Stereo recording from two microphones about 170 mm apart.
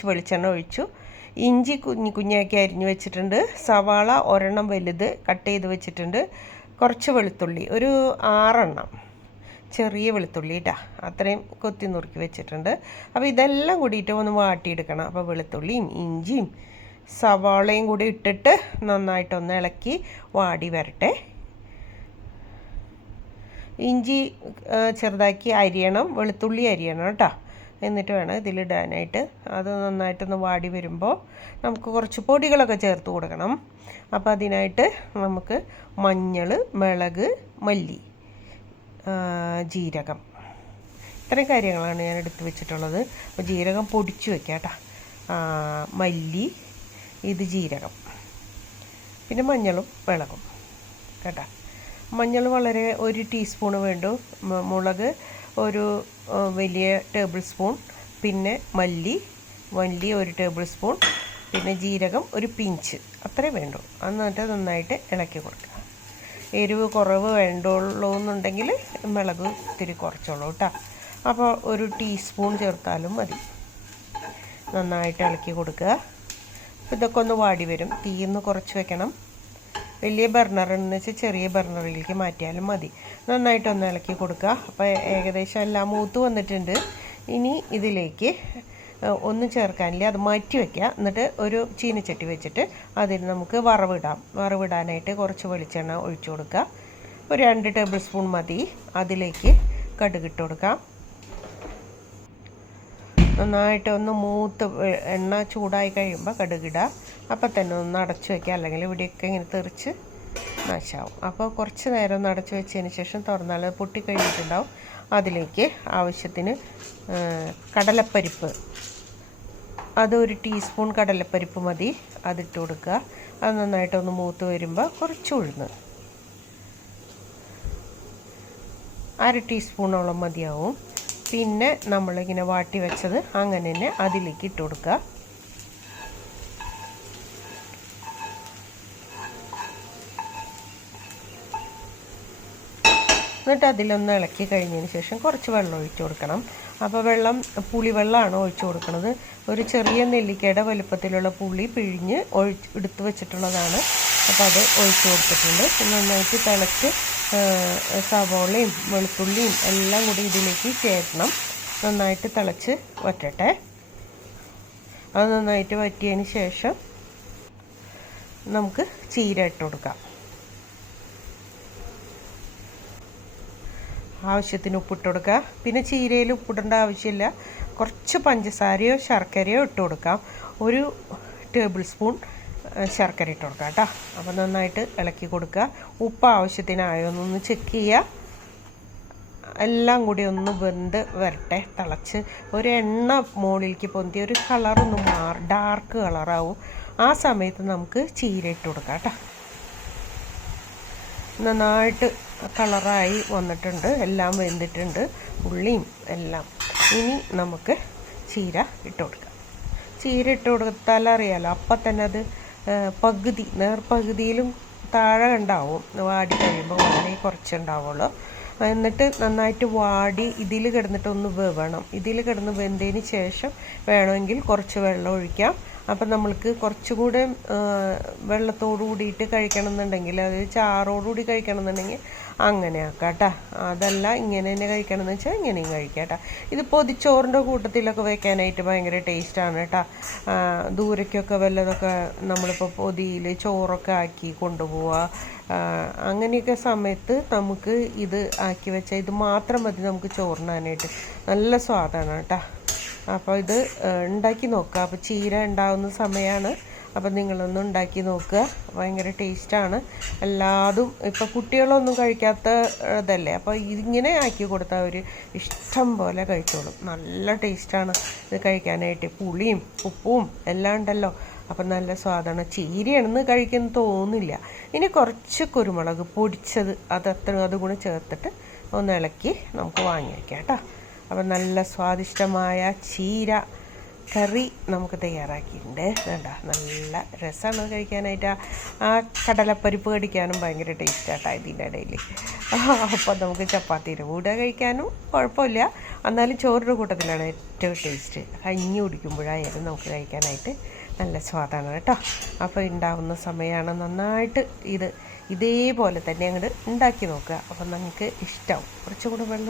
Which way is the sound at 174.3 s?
20° left (ahead or behind).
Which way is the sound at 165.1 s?
15° left (ahead or behind).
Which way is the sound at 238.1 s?
20° left (ahead or behind).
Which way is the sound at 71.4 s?
15° left (ahead or behind).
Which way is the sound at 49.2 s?
20° left (ahead or behind).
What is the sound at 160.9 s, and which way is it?
Speech, 20° left (ahead or behind).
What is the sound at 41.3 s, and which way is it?
A woman's voice, 15° left (ahead or behind).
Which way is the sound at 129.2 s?
15° left (ahead or behind).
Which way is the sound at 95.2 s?
15° left (ahead or behind).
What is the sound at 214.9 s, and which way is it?
Speech, 15° left (ahead or behind).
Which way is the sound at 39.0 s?
20° left (ahead or behind).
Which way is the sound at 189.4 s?
15° left (ahead or behind).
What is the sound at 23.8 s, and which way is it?
A woman's voice, 20° left (ahead or behind).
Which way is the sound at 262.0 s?
20° left (ahead or behind).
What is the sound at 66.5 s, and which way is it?
Speech, 15° left (ahead or behind).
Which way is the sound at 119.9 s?
15° left (ahead or behind).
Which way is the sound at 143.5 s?
20° left (ahead or behind).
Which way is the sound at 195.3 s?
20° left (ahead or behind).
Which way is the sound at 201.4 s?
15° left (ahead or behind).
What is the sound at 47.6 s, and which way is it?
Speech, 15° left (ahead or behind).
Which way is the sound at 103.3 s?
15° left (ahead or behind).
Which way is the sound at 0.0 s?
15° left (ahead or behind).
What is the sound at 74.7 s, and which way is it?
Speech, 15° left (ahead or behind).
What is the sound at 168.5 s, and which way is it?
Speech, 15° left (ahead or behind).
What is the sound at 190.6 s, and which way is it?
Speech, 15° left (ahead or behind).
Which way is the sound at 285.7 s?
15° left (ahead or behind).